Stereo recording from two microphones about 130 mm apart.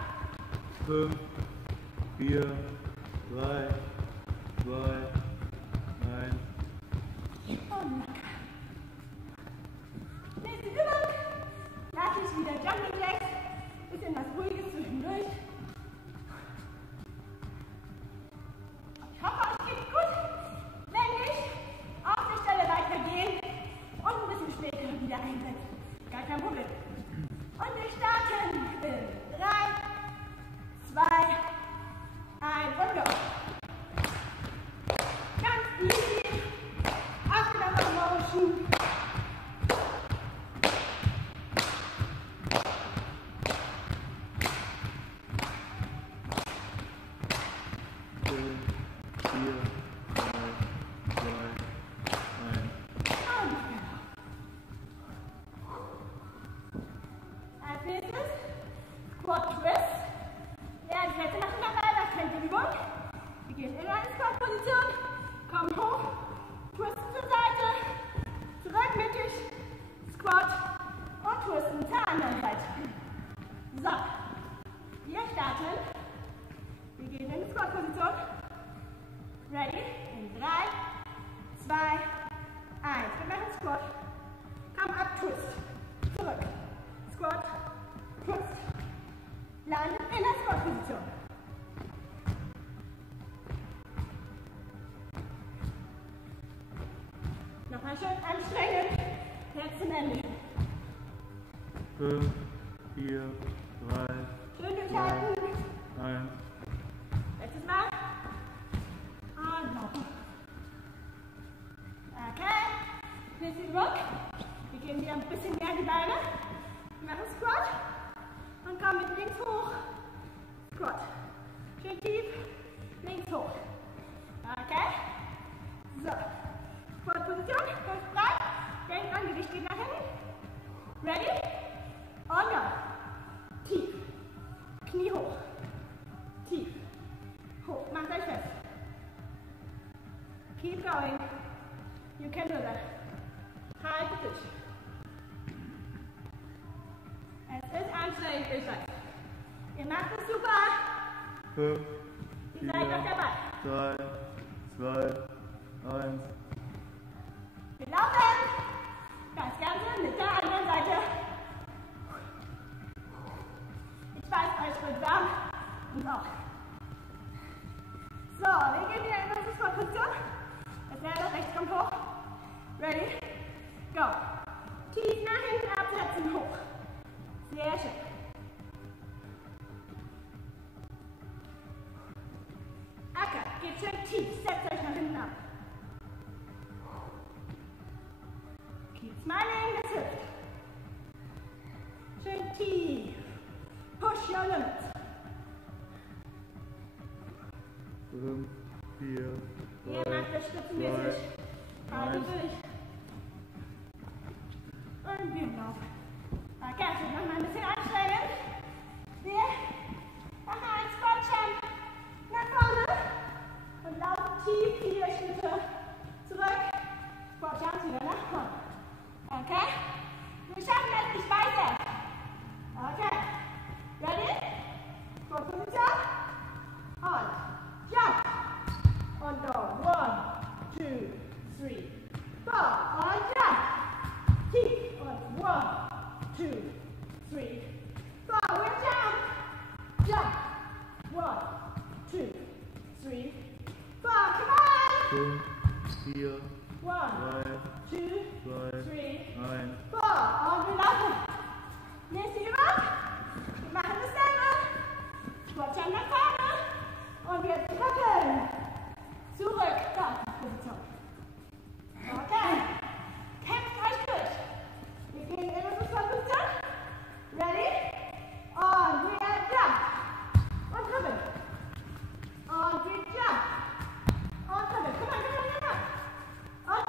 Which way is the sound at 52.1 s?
10° right (ahead or behind).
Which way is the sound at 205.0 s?
10° right (ahead or behind).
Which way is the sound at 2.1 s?
25° right (ahead or behind).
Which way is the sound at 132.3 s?
15° right (ahead or behind).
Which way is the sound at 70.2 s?
10° right (ahead or behind).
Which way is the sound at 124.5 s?
10° right (ahead or behind).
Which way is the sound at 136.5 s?
15° right (ahead or behind).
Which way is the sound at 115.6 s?
10° right (ahead or behind).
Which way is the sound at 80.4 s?
15° right (ahead or behind).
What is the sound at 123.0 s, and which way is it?
Music, 10° right (ahead or behind).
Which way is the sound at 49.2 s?
10° right (ahead or behind).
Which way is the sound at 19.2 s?
15° right (ahead or behind).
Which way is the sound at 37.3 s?
15° right (ahead or behind).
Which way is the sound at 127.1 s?
10° right (ahead or behind).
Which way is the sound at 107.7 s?
15° right (ahead or behind).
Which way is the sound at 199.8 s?
15° right (ahead or behind).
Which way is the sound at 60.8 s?
10° right (ahead or behind).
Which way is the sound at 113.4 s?
10° right (ahead or behind).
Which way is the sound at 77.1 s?
15° right (ahead or behind).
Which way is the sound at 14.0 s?
15° right (ahead or behind).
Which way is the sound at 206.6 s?
15° right (ahead or behind).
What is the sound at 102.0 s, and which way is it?
Speech, 20° right (ahead or behind).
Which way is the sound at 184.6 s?
15° right (ahead or behind).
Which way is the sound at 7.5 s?
40° right (ahead or behind).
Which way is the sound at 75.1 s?
15° right (ahead or behind).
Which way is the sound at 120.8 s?
15° right (ahead or behind).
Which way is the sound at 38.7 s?
10° left (ahead or behind).